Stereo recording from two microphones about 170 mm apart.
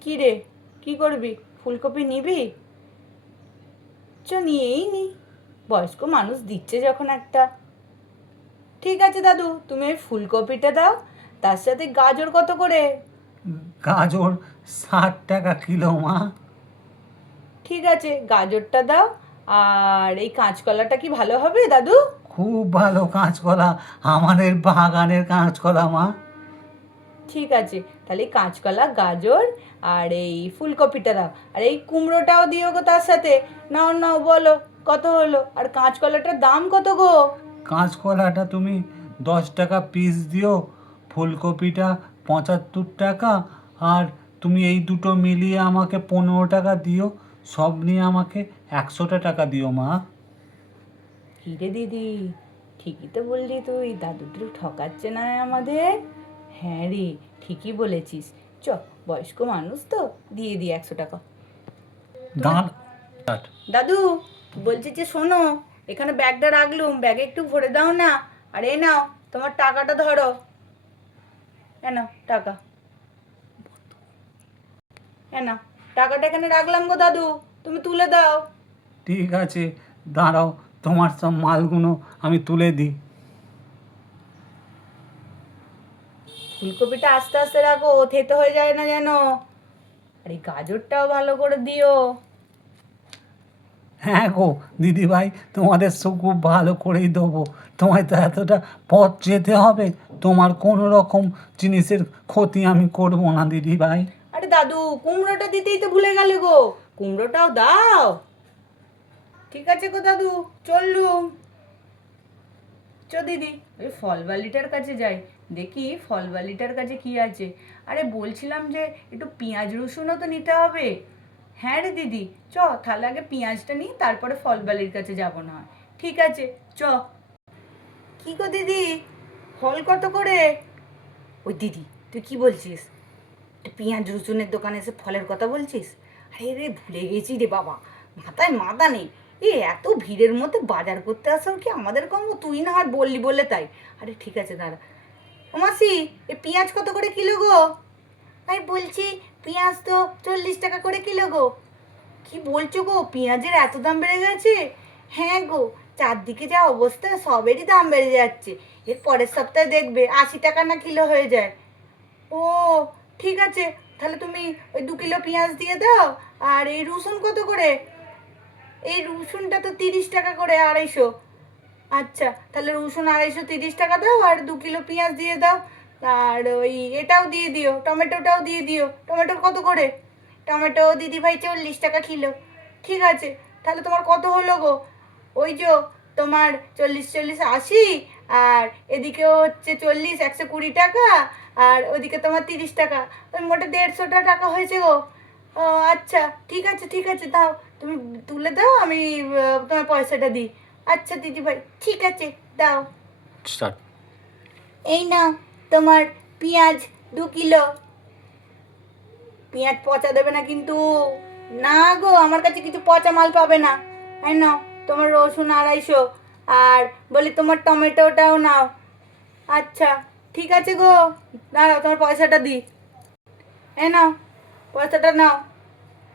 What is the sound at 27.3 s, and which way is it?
A woman's voice, 35° left (ahead or behind).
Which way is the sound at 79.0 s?
5° left (ahead or behind).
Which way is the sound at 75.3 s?
40° left (ahead or behind).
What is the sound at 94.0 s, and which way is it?
Speech, centre (ahead or behind).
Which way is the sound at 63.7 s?
45° left (ahead or behind).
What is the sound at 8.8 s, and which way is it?
A woman's voice, 40° left (ahead or behind).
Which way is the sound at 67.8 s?
50° left (ahead or behind).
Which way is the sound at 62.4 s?
5° left (ahead or behind).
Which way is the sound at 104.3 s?
35° left (ahead or behind).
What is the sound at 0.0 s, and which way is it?
A woman's voice, 40° left (ahead or behind).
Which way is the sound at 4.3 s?
40° left (ahead or behind).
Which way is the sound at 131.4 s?
40° right (ahead or behind).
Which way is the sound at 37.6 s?
5° right (ahead or behind).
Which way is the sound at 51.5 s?
35° left (ahead or behind).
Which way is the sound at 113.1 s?
70° left (ahead or behind).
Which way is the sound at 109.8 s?
65° left (ahead or behind).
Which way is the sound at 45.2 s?
Centre (ahead or behind).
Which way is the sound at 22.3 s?
10° right (ahead or behind).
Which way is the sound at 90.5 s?
30° left (ahead or behind).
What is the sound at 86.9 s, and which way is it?
A woman's voice, 45° left (ahead or behind).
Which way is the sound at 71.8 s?
45° left (ahead or behind).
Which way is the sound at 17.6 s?
40° left (ahead or behind).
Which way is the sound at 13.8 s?
5° right (ahead or behind).